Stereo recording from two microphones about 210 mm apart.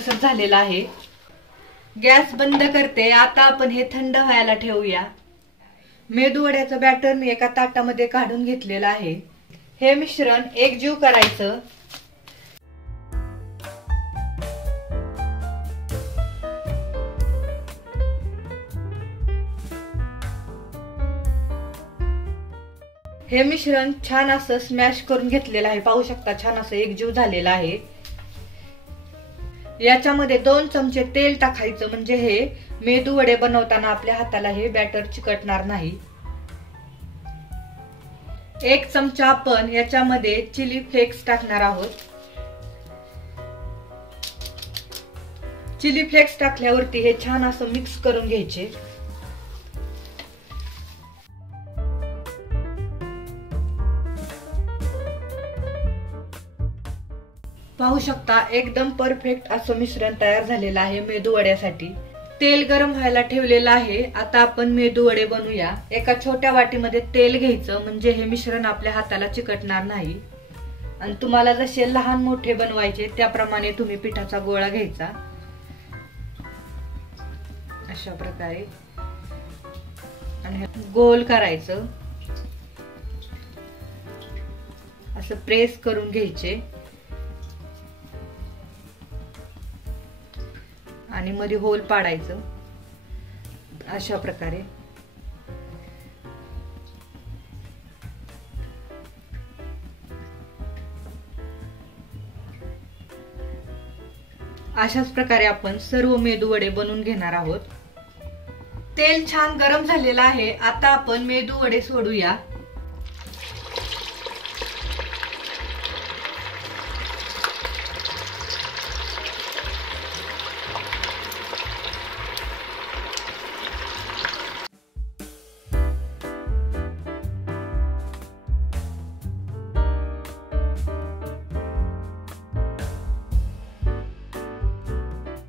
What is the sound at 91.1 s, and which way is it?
Speech, 50° right (ahead or behind).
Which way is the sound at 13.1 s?
Centre (ahead or behind).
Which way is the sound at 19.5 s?
Centre (ahead or behind).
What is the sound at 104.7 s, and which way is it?
Speech, 50° right (ahead or behind).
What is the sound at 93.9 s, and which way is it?
Speech, 50° right (ahead or behind).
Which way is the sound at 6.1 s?
50° right (ahead or behind).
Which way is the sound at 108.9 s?
55° right (ahead or behind).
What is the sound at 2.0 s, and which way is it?
Speech, 50° right (ahead or behind).